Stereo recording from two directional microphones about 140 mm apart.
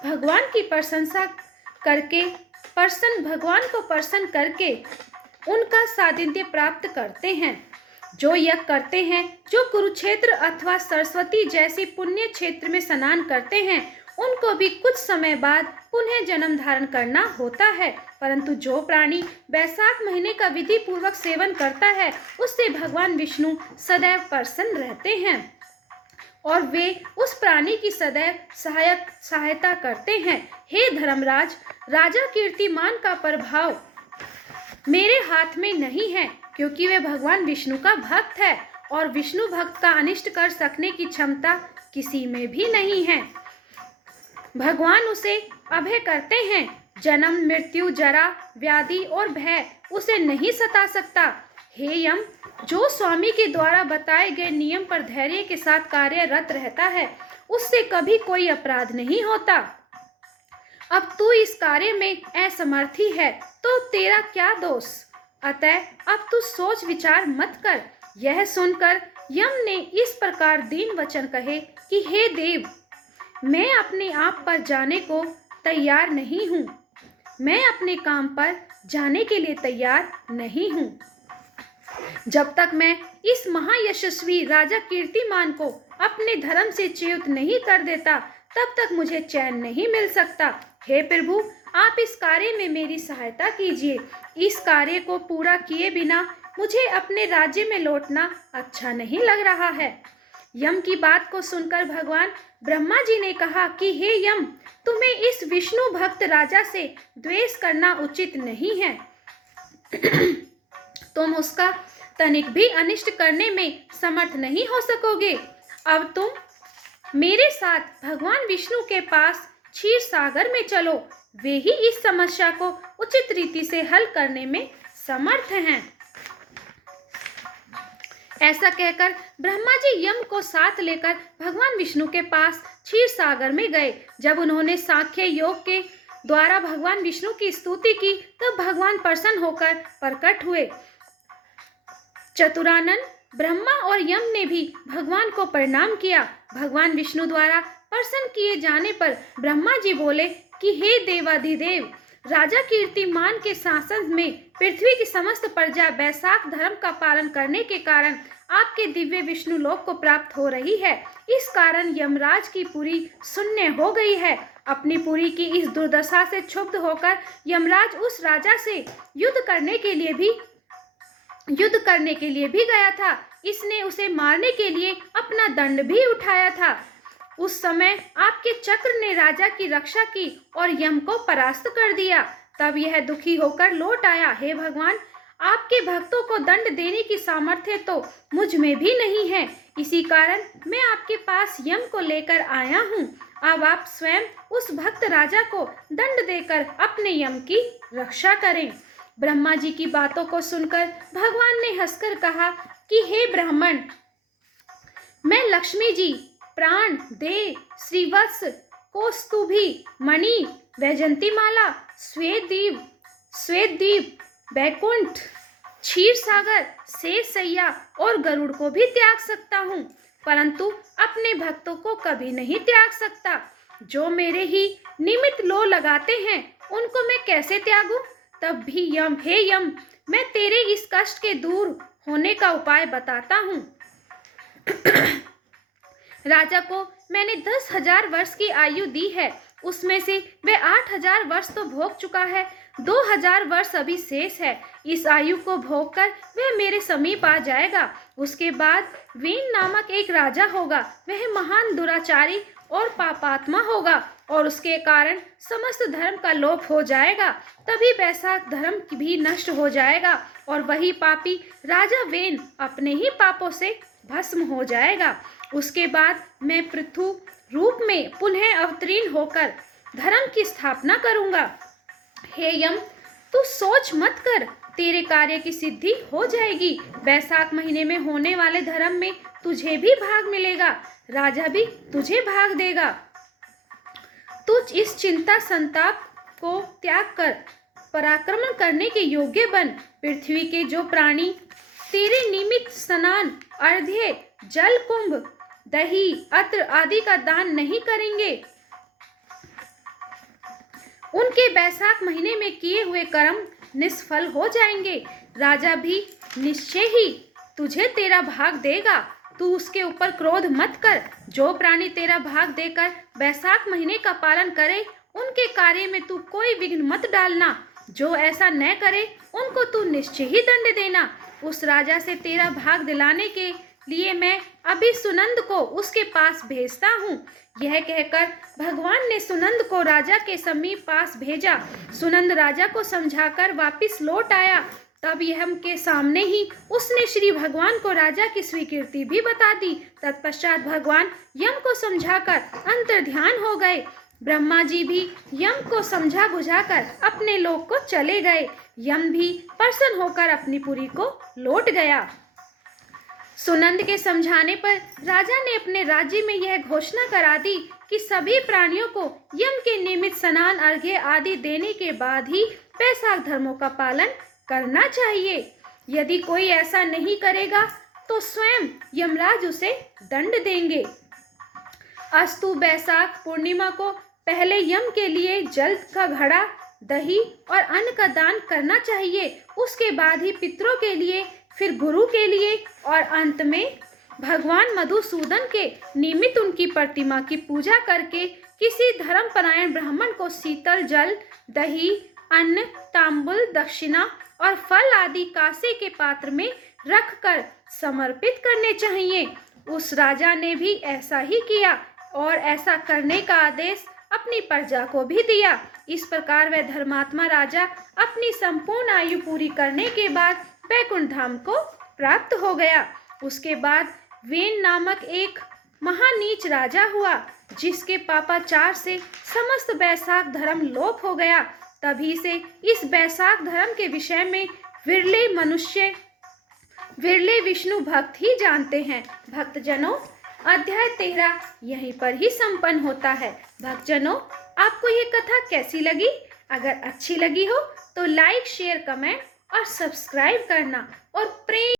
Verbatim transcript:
भगवान की प्रशंसा करके प्रसन्न भगवान को प्रसन्न करके उनका सानिध्य प्राप्त करते हैं। जो यज्ञ करते हैं, जो कुरुक्षेत्र अथवा सरस्वती जैसी पुण्य क्षेत्र में स्नान करते हैं, उनको भी कुछ समय बाद पुनः जन्म धारण करना होता है। परंतु जो प्राणी वैशाख महीने का विधि पूर्वक सेवन करता है, उससे भगवान विष्णु सदैव प्रसन्न रहते हैं और वे उस प्राणी की सदैव सहायक सहायता करते हैं। हे धर्मराज, राजा कीर्तिमान का प्रभाव मेरे हाथ में नहीं है, क्योंकि वे भगवान विष्णु का भक्त है और विष्णु भक्त का अनिष्ट कर सकने की क्षमता किसी में भी नहीं है। भगवान उसे अभय करते हैं। जन्म, मृत्यु, जरा, व्याधि और भय उसे नहीं सता सकता। हे यम, जो स्वामी के द्वारा बताए गए नियम पर धैर्य के साथ कार्यरत रहता है, उससे कभी कोई अपराध नहीं होता। अब तू इस कार्य में असमर्थी है, तो तेरा क्या दोष? अतः अब तू सोच विचार मत कर। यह सुनकर यम ने इस प्रकार दीन वचन कहे कि हे देव, मैं अपने आप पर जाने को तैयार नहीं हूँ। मैं अपने काम पर जाने के लिए तैयार नहीं हूँ। जब तक मैं इस महायशस्वी राजा कीर्तिमान को अपने धर्म से च्युत नहीं कर देता, तब तक मुझे चैन नहीं मिल सकता। हे प्रभु, आप इस कार्य में मेरी सहायता कीजिए। इस कार्य को पूरा किए बिना मुझे अपने राज्य में लौटना अच्छा नहीं लग रहा है। यम की बात को सुनकर भगवान ब्रह्मा जी ने कहा कि हे यम, तुम्हें इस विष्णु भक्त राजा से द्वेष करना उचित नहीं है। तुम उसका तनिक भी अनिष्ट करने में समर्थ नहीं हो सकोगे। अब तुम मेरे साथ भगवान विष्णु के पास क्षीर सागर में चलो। वे ही इस समस्या को उचित रीति से हल करने में समर्थ हैं। ऐसा कहकर ब्रह्मा जी यम को साथ लेकर भगवान विष्णु के पास क्षीर सागर में गए। जब उन्होंने सांख्य योग के द्वारा भगवान विष्णु की स्तुति की, तब भगवान प्रसन्न होकर प्रकट हुए। चतुरानन ब्रह्मा और यम ने भी भगवान को प्रणाम किया। भगवान विष्णु द्वारा प्रसन्न किए जाने पर ब्रह्मा जी बोले कि हे देवाधिदेव, राजा कीर्तिमान के शासन में पृथ्वी की समस्त प्रजा वैशाख धर्म का पालन करने के कारण आपके दिव्य विष्णु लोक को प्राप्त हो रही है। इस कारण यमराज की पुरी शून्य हो गई है। अपनी पुरी की इस दुर्दशा से क्षुब्ध होकर यमराज उस राजा से युद्ध करने के लिए भी युद्ध करने के लिए भी गया था। इसने उसे मारने के लिए अपना दंड भी उठाया था। उस समय आपके चक्र ने राजा की रक्षा की और यम को परास्त कर दिया। तब यह दुखी होकर लौट आया। हे भगवान, आपके भक्तों को दंड देने की सामर्थ्य तो मुझ में भी नहीं है। इसी कारण मैं आपके पास यम को लेकर आया हूँ। अब आप स्वयं उस भक्त राजा को दंड देकर अपने यम की रक्षा करें। ब्रह्मा जी की बातों को सुनकर भगवान ने हंसकर कहा कि हे ब्राह्मण, मैं लक्ष्मी जी, प्राण, दे, श्रीवत्स, कौस्तुभी, मणि, वैजंतीमाला, श्वेतदीप, श्वेतदीप, बैकुंठ, क्षीर सागर, शेषशय्या और गरुड़ को भी त्याग सकता हूँ, परंतु अपने भक्तों को कभी नहीं त्याग सकता। जो मेरे ही निमित्त लो लगाते हैं, उनको मैं कैसे त्यागूं? तब भी यम, हे यम, मैं तेरे इस कष्ट के दूर होने का उपाय बताता हूँ। राजा को मैंने दस हजार वर्ष की आयु दी है, उसमें से वह आठ हजार वर्ष तो भोग चुका है, दो हजार वर्ष अभी शेष है। इस आयु को भोग कर वह मेरे समीप आ जाएगा। उसके बाद वेन नामक एक राजा होगा, वह महान दुराचारी और पापात्मा होगा और उसके कारण समस्त धर्म का लोप हो जाएगा। तभी वैशाख धर्म भी नष्ट हो जाएगा और वही पापी राजा वेन अपने ही पापों से भस्म हो जाएगा। उसके बाद मैं पृथु रूप में पुनः अवतीर्ण होकर धर्म की स्थापना करूंगा। हे यम, तू सोच मत कर, तेरे कार्य की सिद्धि हो जाएगी। वैशाख महीने में होने वाले धर्म में तुझे भी भाग मिलेगा, राजा भी तुझे भाग देगा। तू इस चिंता संताप को त्याग कर पराक्रमण करने के योग्य बन। पृथ्वी के जो प्राणी तेरे निमित्त स्नान, अर्घ्य, जल कुंभ, दही, अत्र आदि का दान नहीं करेंगे, उनके वैशाख महीने में किए हुए कर्म निष्फल हो जाएंगे। राजा भी निश्चय ही तुझे तेरा भाग देगा। तू उसके ऊपर क्रोध मत कर। जो प्राणी तेरा भाग देकर वैशाख महीने का पालन करे, उनके कार्य में तू कोई विघ्न मत डालना। जो ऐसा न करे, उनको तू निश्चय ही दंड देना। उस राजा से तेरा भाग दिलाने के लिए मैं अभी सुनंद को उसके पास भेजता हूँ। यह कहकर भगवान ने सुनंद को राजा के समीप पास भेजा। सुनंद राजा को समझाकर वापस लौट आया। तब यम के सामने ही उसने श्री भगवान को राजा की स्वीकृति भी बता दी। तत्पश्चात भगवान यम को समझाकर अंतर्ध्यान हो गए। ब्रह्मा जी भी यम को समझा बुझाकर अपने लोक को चले गए। यम भी प्रसन्न होकर अपनी पुरी को लौट गया। सुनंद के समझाने पर राजा ने अपने राज्य में यह घोषणा करा दी कि सभी प्राणियों को यम के निमित्त स्नान, अर्घ्य आदि देने के बाद ही वैशाख धर्मों का पालन करना चाहिए। यदि कोई ऐसा नहीं करेगा तो स्वयं यमराज उसे दंड देंगे। अस्तु वैशाख पूर्णिमा को पहले यम के लिए जल का घड़ा, दही और अन्न का दान करना चाहिए। उसके बाद ही पितरों के लिए, फिर गुरु के लिए और अंत में भगवान मधुसूदन के निमित्त उनकी प्रतिमा की पूजा करके किसी धर्मपरायण ब्राह्मण को शीतल जल, दही, अन्न, तांबुल, दक्षिणा और फल आदि कांसे के पात्र में रखकर समर्पित करने चाहिए। उस राजा ने भी ऐसा ही किया और ऐसा करने का आदेश अपनी प्रजा को भी दिया। इस प्रकार वह धर्मात्मा राजा अपनी संपूर्ण आयु पूरी करने के बाद वैकुंठ धाम को प्राप्त हो गया। उसके बाद वेन नामक एक महानीच राजा हुआ, जिसके पापाचार से समस्त वैशाख धर्म लोप हो गया। तभी से इस वैशाख धर्म के विषय में विरले मनुष्य, विरले विष्णु भक्त ही जानते हैं। भक्तजनों, अध्याय तेरह यहीं पर ही संपन्न होता है। भक्तजनों, आपको ये कथा कैसी लगी? अगर अच्छी लगी हो तो लाइक, शेयर, कमेंट और सब्सक्राइब करना और प्रेम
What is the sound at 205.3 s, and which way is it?
A woman's voice, 30° left (ahead or behind).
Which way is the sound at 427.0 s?
30° left (ahead or behind).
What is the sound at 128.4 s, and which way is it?
A woman's voice, 35° left (ahead or behind).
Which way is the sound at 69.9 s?
35° left (ahead or behind).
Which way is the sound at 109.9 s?
35° left (ahead or behind).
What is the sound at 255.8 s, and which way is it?
A woman's voice, 35° left (ahead or behind).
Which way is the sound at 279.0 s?
30° left (ahead or behind).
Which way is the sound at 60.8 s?
35° left (ahead or behind).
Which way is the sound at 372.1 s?
25° left (ahead or behind).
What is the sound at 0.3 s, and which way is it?
A woman's voice, 30° left (ahead or behind).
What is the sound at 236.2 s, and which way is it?
A woman's voice, 35° left (ahead or behind).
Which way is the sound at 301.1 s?
30° left (ahead or behind).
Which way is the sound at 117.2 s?
30° left (ahead or behind).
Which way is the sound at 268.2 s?
30° left (ahead or behind).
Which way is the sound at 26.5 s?
30° left (ahead or behind).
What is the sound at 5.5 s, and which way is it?
A woman's voice, 30° left (ahead or behind).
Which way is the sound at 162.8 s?
30° left (ahead or behind).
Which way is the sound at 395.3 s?
35° left (ahead or behind).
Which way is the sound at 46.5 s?
30° left (ahead or behind).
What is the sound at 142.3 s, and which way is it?
A woman's voice, 35° left (ahead or behind).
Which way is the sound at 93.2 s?
30° left (ahead or behind).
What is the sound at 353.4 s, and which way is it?
A woman's voice, 30° left (ahead or behind).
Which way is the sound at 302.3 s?
30° left (ahead or behind).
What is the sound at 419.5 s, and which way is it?
A woman's voice, 35° left (ahead or behind).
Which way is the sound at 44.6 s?
35° left (ahead or behind).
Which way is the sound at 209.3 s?
30° left (ahead or behind).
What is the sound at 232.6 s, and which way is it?
A woman's voice, 35° left (ahead or behind).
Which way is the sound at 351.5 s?
35° left (ahead or behind).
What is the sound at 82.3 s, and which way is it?
A woman's voice, 30° left (ahead or behind).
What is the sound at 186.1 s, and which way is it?
A woman's voice, 30° left (ahead or behind).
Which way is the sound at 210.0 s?
30° left (ahead or behind).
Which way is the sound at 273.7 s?
35° left (ahead or behind).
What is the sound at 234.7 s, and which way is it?
A woman's voice, 35° left (ahead or behind).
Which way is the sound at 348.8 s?
35° left (ahead or behind).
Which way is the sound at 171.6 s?
30° left (ahead or behind).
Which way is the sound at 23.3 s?
35° left (ahead or behind).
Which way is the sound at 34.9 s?
30° left (ahead or behind).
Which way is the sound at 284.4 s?
30° left (ahead or behind).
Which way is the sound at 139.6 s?
35° left (ahead or behind).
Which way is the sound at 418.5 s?
35° left (ahead or behind).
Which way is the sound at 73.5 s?
30° left (ahead or behind).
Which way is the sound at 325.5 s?
35° left (ahead or behind).